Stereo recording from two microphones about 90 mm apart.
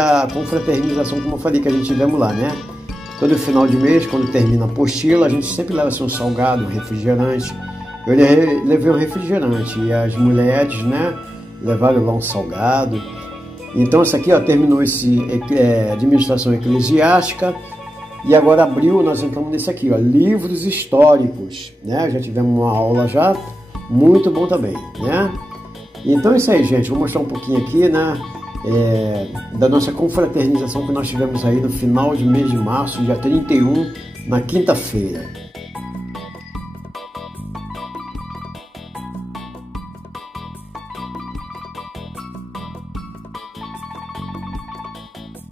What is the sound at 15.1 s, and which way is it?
A man's voice, 10° right (ahead or behind).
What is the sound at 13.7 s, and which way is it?
A man's voice, 25° right (ahead or behind).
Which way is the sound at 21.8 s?
40° right (ahead or behind).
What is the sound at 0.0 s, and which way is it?
A man's voice, 5° right (ahead or behind).